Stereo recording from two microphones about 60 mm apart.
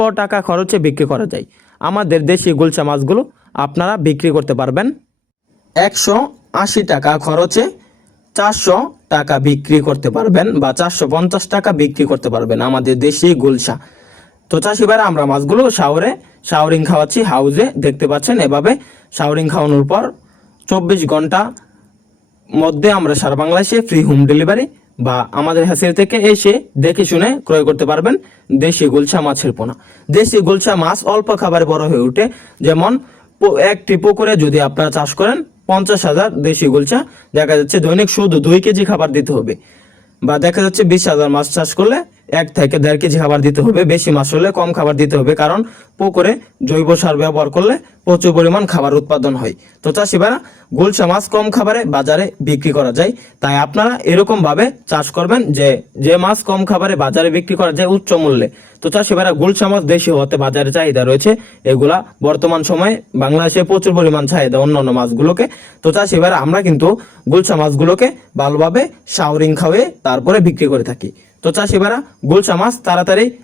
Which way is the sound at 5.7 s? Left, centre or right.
Left.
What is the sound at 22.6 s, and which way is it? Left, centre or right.
Speech, left.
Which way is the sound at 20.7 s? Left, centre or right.
Left.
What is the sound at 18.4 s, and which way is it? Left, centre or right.
Speech, left.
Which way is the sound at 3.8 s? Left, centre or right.
Left.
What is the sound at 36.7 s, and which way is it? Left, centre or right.
Speech, left.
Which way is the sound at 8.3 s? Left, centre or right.
Left.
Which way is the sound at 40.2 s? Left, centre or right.
Left.